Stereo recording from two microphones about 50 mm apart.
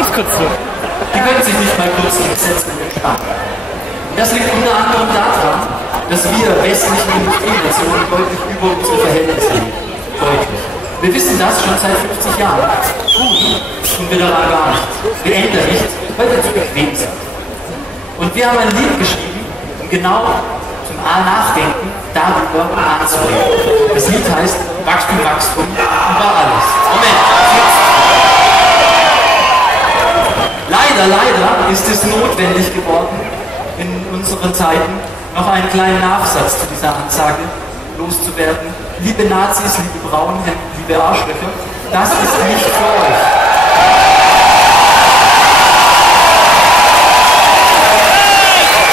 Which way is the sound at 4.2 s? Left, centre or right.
Centre.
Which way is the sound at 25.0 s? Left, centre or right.
Centre.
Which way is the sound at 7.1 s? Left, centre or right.
Left.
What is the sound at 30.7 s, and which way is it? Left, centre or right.
Speech, centre.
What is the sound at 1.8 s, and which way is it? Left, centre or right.
Speech, left.